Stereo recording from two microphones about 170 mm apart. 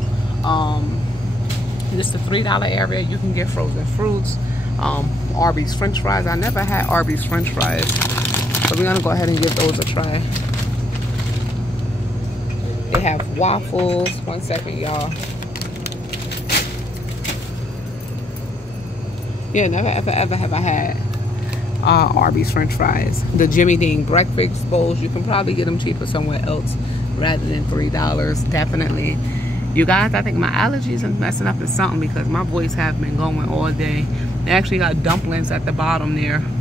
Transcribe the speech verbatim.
Um, this is the three dollar area. You can get frozen fruits. Um, Arby's French fries. I never had Arby's French fries, so we're gonna go ahead and give those a try. They have waffles. One second, y'all. Yeah, never ever ever have I had uh, Arby's French fries. The Jimmy Dean breakfast bowls. You can probably get them cheaper somewhere else rather than three dollars. Definitely. You guys, I think my allergies are messing up in something because my voice have been going all day. They actually got dumplings at the bottom there.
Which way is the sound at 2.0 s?
30° left (ahead or behind).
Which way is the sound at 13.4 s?
35° left (ahead or behind).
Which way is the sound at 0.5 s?
30° left (ahead or behind).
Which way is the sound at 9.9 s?
30° left (ahead or behind).